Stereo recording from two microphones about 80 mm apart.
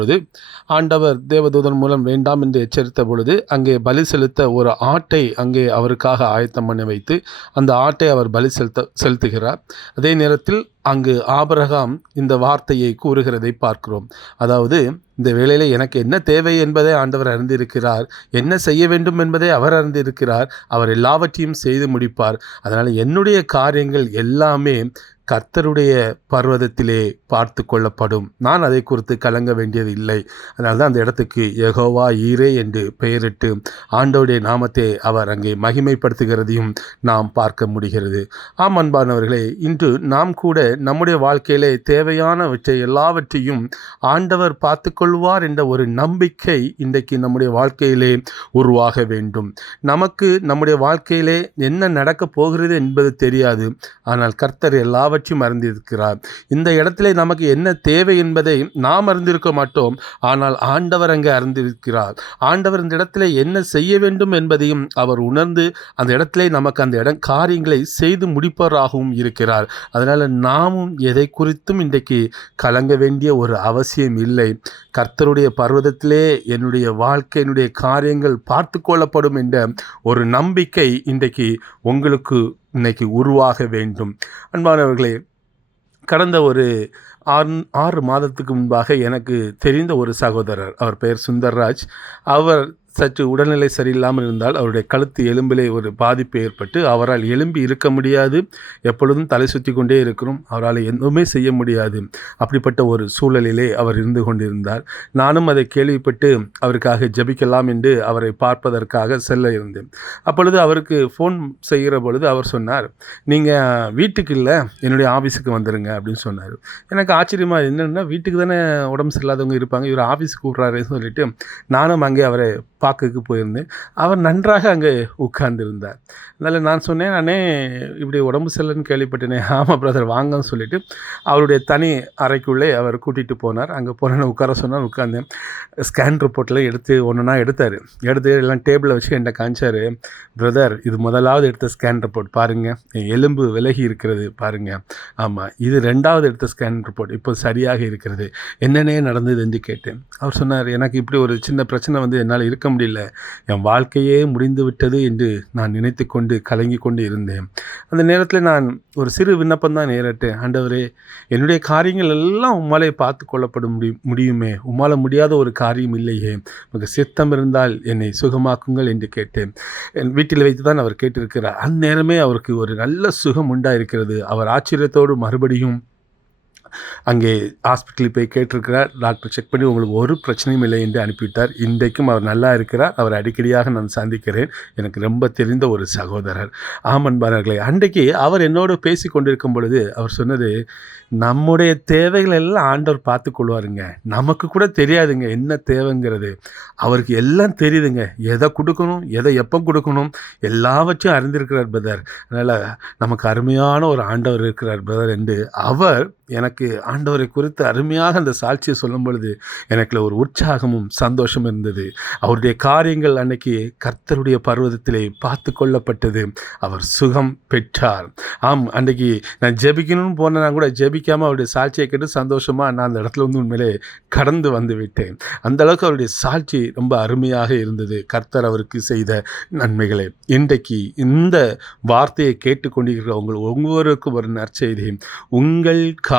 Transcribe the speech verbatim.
பொழுது ஆண்டவர் தேவதூதன் மூலம் வேண்டாம் என்று எச்சரித்த பொழுது அங்கே பலி செலுத்த ஒரு ஆட்டை அங்கே அவருக்காக ஆயத்தம் பண்ணி வைத்து அந்த ஆட்டை அவர் பலி செலுத்த செலுத்துகிறார். அதே நேரத்தில் அங்கு ஆபிரகாம் இந்த வார்த்தையை கூறுகிறதை பார்க்கிறோம். அதாவது இந்த வேளையில் எனக்கு என்ன தேவை என்பதை ஆண்டவர் அறிந்திருக்கிறார், என்ன செய்ய வேண்டும் என்பதை அவர் அறிந்திருக்கிறார், அவர் எல்லாவற்றையும் செய்து முடிப்பார். அதனால் என்னுடைய காரியங்கள் எல்லாமே கர்த்தருடைய பர்வதத்திலே பார்த்து கொள்ளப்படும், நான் அதை குறித்து கலங்க வேண்டியது இல்லை. அதனால தான் அந்த இடத்துக்கு யெகோவா ஈரே என்று பெயரிட்டு ஆண்டவருடைய நாமத்தை அவர் அங்கே மகிமைப்படுத்துகிறதையும் நாம் பார்க்க முடிகிறது. ஆம் அன்பானவர்களே, இன்று நாம் கூட நம்முடைய வாழ்க்கையிலே தேவையானவற்றை எல்லாவற்றையும் ஆண்டவர் பார்த்து கொள்வார் என்ற ஒரு நம்பிக்கை இன்றைக்கு நம்முடைய வாழ்க்கையிலே உருவாக வேண்டும். நமக்கு நம்முடைய வாழ்க்கையிலே என்ன நடக்கப் போகிறது என்பது தெரியாது, ஆனால் கர்த்தர் எல்லாவற்றையும் அறிந்திருக்கிறார். இந்த இடத்திலே நமக்கு என்ன தேவை என்பதை நாம் அறிந்திருக்க மாட்டோம், ஆனால் ஆண்டவர் அங்கே அறிந்திருக்கிறார். ஆண்டவர் இந்த இடத்திலே என்ன செய்ய வேண்டும் என்பதையும் அவர் உணர்ந்து அந்த இடத்திலே நமக்கு அந்த இடம் காரியங்களை செய்து முடிப்பவராகவும் இருக்கிறார். அதனால் நாமும் எதை குறித்தும் இன்றைக்கு கலங்க வேண்டிய ஒரு அவசியம் இல்லை. கர்த்தருடைய பர்வதத்திலே என்னுடைய வாழ்க்கையினுடைய காரியங்கள் பார்த்து கொள்ளப்படும் என்ற ஒரு நம்பிக்கை இன்றைக்கு உங்களுக்கு இன்னைக்கு உருவாக வேண்டும். அன்பானவர்களே, கடந்த ஒரு ஆறு ஆறு மாதத்துக்கு முன்பாக எனக்கு தெரிந்த ஒரு சகோதரர், அவர் பெயர் சுந்தர்ராஜ். அவர் சற்று உடல்நிலை சரியில்லாமல் இருந்தால் அவருடைய கழுத்து எலும்பிலே ஒரு பாதிப்பு ஏற்பட்டு அவரால் எலும்பி இருக்க முடியாது, எப்பொழுதும் தலை சுற்றி கொண்டே இருக்கிறோம், அவரால் எதுவுமே செய்ய முடியாது. அப்படிப்பட்ட ஒரு சூழலிலே அவர் இருந்து கொண்டிருந்தார். நானும் அதை கேள்விப்பட்டு அவருக்காக ஜெபிக்கலாம் என்று அவரை பார்ப்பதற்காக செல்ல இருந்தேன். அப்பொழுது அவருக்கு ஃபோன் செய்கிற பொழுது அவர் சொன்னார், நீங்கள் வீட்டுக்கு இல்லை என்னுடைய ஆஃபீஸுக்கு வந்துடுங்க அப்படின்னு சொன்னார். எனக்கு ஆச்சரியமாக என்னென்னா, வீட்டுக்கு தானே உடம்பு சரியில்லாதவங்க இருப்பாங்க, இவர் ஆஃபீஸுக்கு கூப்பிட்றாருன்னு சொல்லிட்டு நானும் அங்கே அவரை பார்க்கறதுக்கு போயிருந்தேன். அவர் நன்றாக அங்கே உட்கார்ந்துருந்தார். அதனால் நான் சொன்னேன், நானே இப்படி உடம்பு சரியில்லைன்னு கேள்விப்பட்டேனே. ஆமாம் பிரதர் வாங்கன்னு சொல்லிவிட்டு அவருடைய தனி அறைக்குள்ளே அவர் கூட்டிகிட்டு போனார். அங்கே போனேன்னு உட்கார சொன்னார். உட்கார்ந்தேன். ஸ்கேன் ரிப்போர்ட்டில் எடுத்து ஒன்றுனா எடுத்தார். எடுத்து எல்லாம் டேபிளில் வச்சு என்கிட்ட காமிச்சார். பிரதர், இது முதலாவது எடுத்த ஸ்கேன் ரிப்போர்ட் பாருங்கள், எலும்பு விலகி இருக்கிறது பாருங்கள். ஆமாம், இது ரெண்டாவது எடுத்த ஸ்கேன் ரிப்போர்ட், இப்போ சரியாக இருக்கிறது. என்னென்ன நடந்தது என்று கேட்டேன். அவர் சொன்னார், எனக்கு இப்படி ஒரு சின்ன பிரச்சனை வந்து என்னால் இருக்க முடியல, என் வாழ்க்கையே முடிந்து விட்டது என்று நான் நினைத்து கொண்டு கலங்கி கொண்டு இருந்தேன். அந்த நேரத்தில் நான் ஒரு சிறு விண்ணப்பம் தான் நேரிட்டேன். ஆண்டவரே, என்னுடைய காரியங்கள் எல்லாம் உம்மாலே பார்த்து கொள்ளப்பட முடியும் முடியுமே உம்மால முடியாத ஒரு காரியம் இல்லையே, உங்க சித்தம் இருந்தால் என்னை சுகமாக்குங்கள் என்று கேட்டேன். என் வீட்டில் வைத்து தான் அவர் கேட்டிருக்கிறார். அந்நேரமே அவருக்கு ஒரு நல்ல சுகம் உண்டாயிருக்கிறது. அவர் ஆச்சரியத்தோடு மறுபடியும் அங்கே ஹாஸ்பிட்டலில் போய் கேட்டிருக்கிறார். டாக்டர் செக் பண்ணி உங்களுக்கு ஒரு பிரச்சனையும் இல்லை என்று அனுப்பிவிட்டார். இன்றைக்கும் அவர் நல்லா இருக்கிறார். அவர் அடிக்கடியாக நான் சந்திக்கிறேன். எனக்கு ரொம்ப தெரிந்த ஒரு சகோதரர். ஆமன்பாரர்களே, அன்றைக்கு அவர் என்னோடு பேசி கொண்டிருக்கும் பொழுது அவர் சொன்னது, நம்முடைய தேவைகள் எல்லாம் ஆண்டவர் பார்த்து கொள்வாருங்க, நமக்கு கூட தெரியாதுங்க என்ன தேவைங்கிறது, அவருக்கு எல்லாம் தெரியுதுங்க, எதை கொடுக்கணும் எதை எப்போ கொடுக்கணும் எல்லாவற்றையும் அறிந்திருக்கிறார் பிரதர். அதனால் நமக்கு அருமையான ஒரு ஆண்டவர் இருக்கிறார் பிரதர் என்று அவர் எனக்கு ஆண்டவரை குறித்து அருமையாக அந்த சாட்சியை சொல்லும் பொழுது எனக்கு ஒரு உற்சாகமும் சந்தோஷம் இருந்தது. அவருடைய காரியங்கள் அன்னைக்கு கர்த்தருடைய பர்வதத்திலே பார்த்து கொள்ளப்பட்டது. அவர் சுகம் பெற்றார். ஆம், அன்றைக்கு நான் ஜெபிக்கணும்னு போனேன், நான் கூட ஜெபிக்காமல் அவருடைய சாட்சியை கேட்டு சந்தோஷமாக நான் அந்த இடத்துல வந்து உண்மையிலே கடந்து வந்து விட்டேன். அந்தளவுக்கு அவருடைய சாட்சி ரொம்ப அருமையாக இருந்தது. கர்த்தர் அவருக்கு செய்த நன்மைகளை. இன்றைக்கு இந்த வார்த்தையை கேட்டுக்கொண்டிருக்கிற உங்கள் ஒவ்வொருவருக்கும் ஒரு நற்செய்தி. உங்கள்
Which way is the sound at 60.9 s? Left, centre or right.
Right.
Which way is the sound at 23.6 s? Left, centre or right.
Right.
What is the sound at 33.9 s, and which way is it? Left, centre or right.
Speech, right.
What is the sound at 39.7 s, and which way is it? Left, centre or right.
Speech, right.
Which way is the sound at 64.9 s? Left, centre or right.
Right.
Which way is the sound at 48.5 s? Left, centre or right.
Right.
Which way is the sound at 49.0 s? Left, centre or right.
Right.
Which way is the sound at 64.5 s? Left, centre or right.
Right.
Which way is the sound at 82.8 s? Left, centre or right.
Right.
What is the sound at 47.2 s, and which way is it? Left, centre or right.
Speech, right.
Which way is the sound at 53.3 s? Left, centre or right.
Right.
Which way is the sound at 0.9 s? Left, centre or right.
Right.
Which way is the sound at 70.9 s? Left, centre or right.
Right.